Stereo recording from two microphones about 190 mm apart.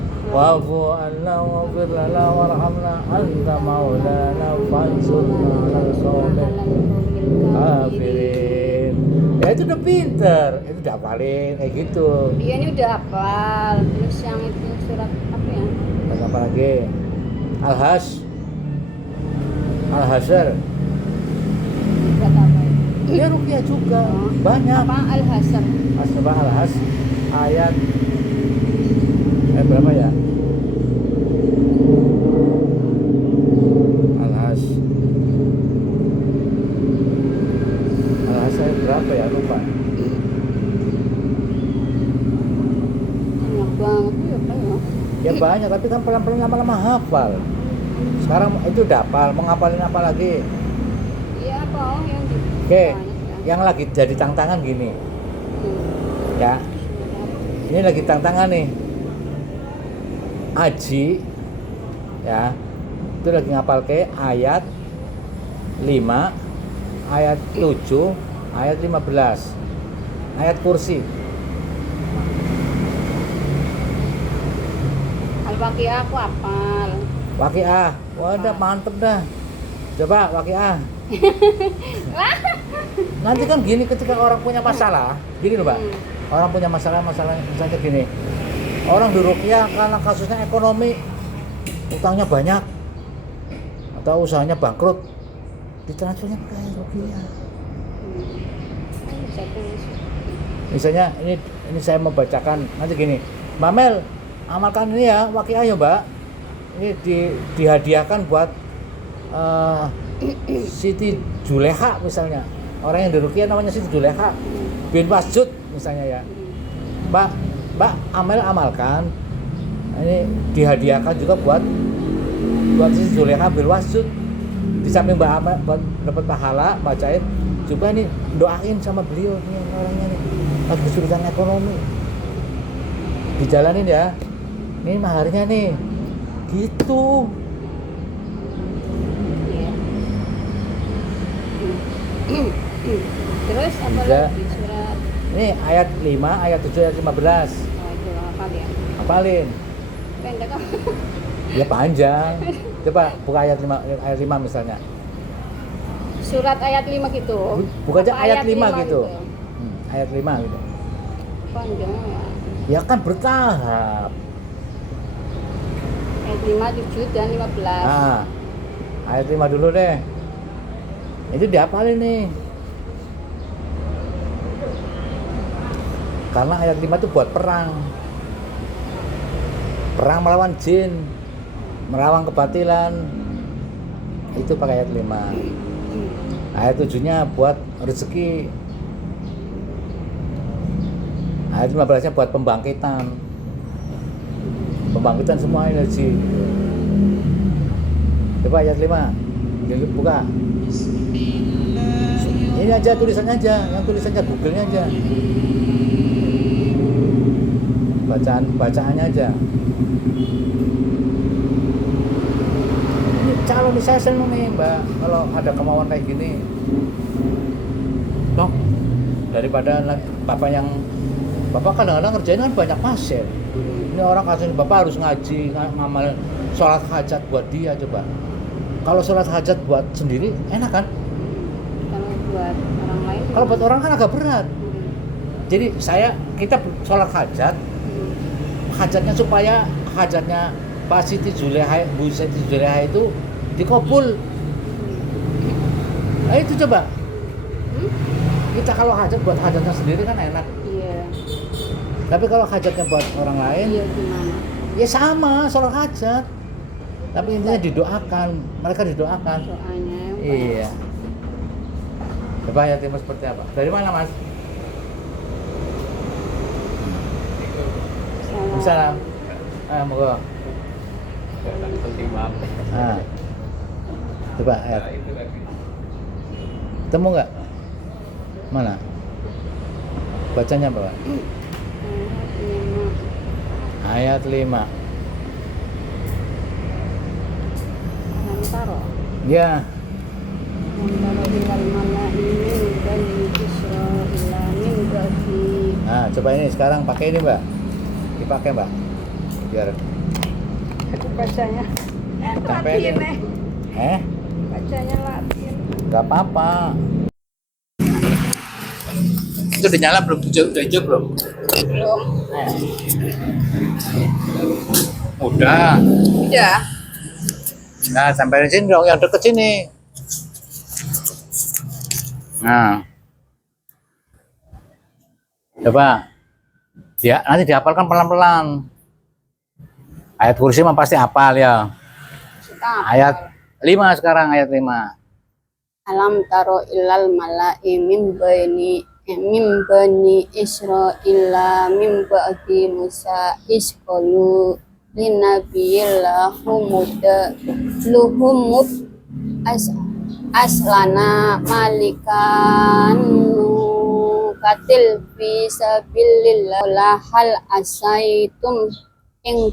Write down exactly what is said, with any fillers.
واعف عنا واغفر لنا وارحمنا أنت مولانا فانصرنا على القوم الكافرين. Ya itu udah pinter, itu udah hafalin kayak gitu. Iya ini udah hafal. Terus yang itu surat apa ya? Surat apa lagi? Al-Has, Al-Hasr. Surat apa itu? Ya ruqyah juga, oh. Banyak. Apa Al-Hasr? Asbah Al-Has ayat eh berapa ya? Al-Has Al-Has ayat berapa ya? Lupa. Banyak banget ya, banyak. Ya banyak, tapi kan pelan-pelan lama-lama hafal. Sekarang itu udah hafal, mau ngapalin apa lagi? Iya apa oh, yang di Oke, okay. Yang lagi jadi tantangan gini hmm. Ya, ini lagi tantangan nih Aji ya, itu lagi ngapal ke ayat lima, ayat tujuh, ayat lima belas, ayat kursi. Al-Waqiah aku hafal. Waqiah, wah udah mantep dah. Coba Waqiah. Nanti kan gini, ketika orang punya masalah, gini loh Pak. Orang punya masalah, masalah misalnya gini. Orang di ruqyah karena kasusnya ekonomi, utangnya banyak atau usahanya bangkrut, ditransfernya ke ruqyah. Misalnya ini ini saya membacakan nanti gini, Mbak Mel, amalkan ini ya Waqiah ya Mbak. Ini di, dihadiahkan buat uh, Siti Juleha misalnya. Orang yang di ruqyah namanya Siti Juleha bin Wasjud misalnya ya. Mbak Mbak Amel amalkan ini dihadiahkan juga buat buat si Zuleha bil Wasjud. Di samping Mbak Amel buat dapat pahala bacain coba ini doain sama beliau nih orangnya nih lagi kesulitan ekonomi dijalanin ya ini maharnya nih gitu. Terus apa lagi surat ini ayat lima, ayat tujuh, ayat lima belas. Ya. Hafalin. Pendek kok. Ya panjang. Coba buka ayat lima, ayat lima misalnya. Surat ayat lima gitu. Buka aja ayat, ayat lima, lima gitu. gitu. Hmm, ayat lima gitu. Panjang ya. Ya kan bertahap. Ayat lima, tujuh dan lima belas. Nah. Ayat lima dulu deh. Itu dihafalin nih. Karena ayat lima itu buat perang. Perang melawan jin. merawang kebatilan itu pakai ayat lima. Ayat tujuhnya buat rezeki. Ayat lima belasnya buat pembangkitan. Pembangkitan semua energi. Coba ayat lima dibuka. Ini aja tulisannya aja, yang tulisannya Google-nya aja. Bacaan bacaannya aja. Ini calon saya seneng nih Mbak, kalau ada kemauan kayak gini. Dok, daripada Bapak yang Bapak kadang-kadang ngerjain kan banyak pasien. Ini orang kasus Bapak harus ngaji, ngamal sholat hajat buat dia coba. Kalau sholat hajat buat sendiri enak kan? Kalau buat orang lain? Kalau buat orang kan agak berat. Hmm. Jadi saya kita sholat hajat, hmm. hajatnya supaya hajatnya Pak Siti Zuleha, Bu Siti Zuleha itu dikabul. Hmm. Nah itu coba. Hmm? Kita kalau hajat buat hajatnya sendiri kan enak. Iya. Tapi kalau hajatnya buat orang lain, iya, gimana? Ya sama, sholat hajat. Tapi intinya didoakan, mereka didoakan. Doanya. Iya. Coba ayat lima seperti apa? Dari mana Mas? Salam. Ah, moga. Ah. Coba ayat. Temu nggak? Mana? Bacanya apa? Ayat lima. Taro. Ya. Nah, coba ini sekarang pakai ini Mbak. Dipakai Mbak. Biar aku bacanya Latin eh. Eh? Bacanya Latin. Enggak apa-apa. Itu udah nyala belum? Udah hijau belum? Belum. Eh. Udah. Udah. Nah, sampai sini dong, yang deket sini. Nah, coba, ya nanti dihafalkan pelan-pelan. Ayat kursi mah pasti hafal ya. Ayat lima sekarang, ayat lima. Alam taro ilal mala'i min bani min bani Israila min ba'di Musa isqalu linabiyillahumud luhumud as aslana malikan katil fi sabilillah hal asaitum ing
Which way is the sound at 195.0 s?
40° right (ahead or behind).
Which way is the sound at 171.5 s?
45° right (ahead or behind).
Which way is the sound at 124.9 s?
40° right (ahead or behind).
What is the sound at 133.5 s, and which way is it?
Speech, 35° right (ahead or behind).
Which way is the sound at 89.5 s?
40° right (ahead or behind).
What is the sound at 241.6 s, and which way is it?
Speech, 60° right (ahead or behind).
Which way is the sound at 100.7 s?
40° right (ahead or behind).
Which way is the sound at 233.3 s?
45° right (ahead or behind).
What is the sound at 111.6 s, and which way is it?
Speech, 40° right (ahead or behind).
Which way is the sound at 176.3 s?
40° right (ahead or behind).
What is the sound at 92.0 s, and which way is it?
Speech, 40° right (ahead or behind).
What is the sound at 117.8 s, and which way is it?
Speech, 40° right (ahead or behind).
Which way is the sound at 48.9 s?
40° right (ahead or behind).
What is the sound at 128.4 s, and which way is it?
Speech, 40° right (ahead or behind).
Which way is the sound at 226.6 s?
55° right (ahead or behind).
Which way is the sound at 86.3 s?
45° right (ahead or behind).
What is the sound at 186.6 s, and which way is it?
Speech, 40° right (ahead or behind).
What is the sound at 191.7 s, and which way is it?
Speech, 40° right (ahead or behind).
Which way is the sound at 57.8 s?
40° right (ahead or behind).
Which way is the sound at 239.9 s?
60° right (ahead or behind).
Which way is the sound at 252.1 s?
45° right (ahead or behind).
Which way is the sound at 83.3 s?
40° right (ahead or behind).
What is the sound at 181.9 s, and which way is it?
Speech, 40° right (ahead or behind).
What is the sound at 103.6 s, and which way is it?
Speech, 40° right (ahead or behind).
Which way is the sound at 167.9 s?
40° right (ahead or behind).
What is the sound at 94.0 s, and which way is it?
Speech, 45° right (ahead or behind).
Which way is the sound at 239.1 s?
60° right (ahead or behind).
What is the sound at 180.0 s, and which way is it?
Speech, 40° right (ahead or behind).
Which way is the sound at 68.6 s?
40° right (ahead or behind).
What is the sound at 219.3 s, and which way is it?
Speech, 55° right (ahead or behind).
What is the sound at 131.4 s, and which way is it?
Speech, 55° right (ahead or behind).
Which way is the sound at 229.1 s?
40° right (ahead or behind).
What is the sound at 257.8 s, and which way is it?
A man's voice, 45° right (ahead or behind).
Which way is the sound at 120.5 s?
35° right (ahead or behind).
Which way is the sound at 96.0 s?
45° right (ahead or behind).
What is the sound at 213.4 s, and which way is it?
Speech, 40° right (ahead or behind).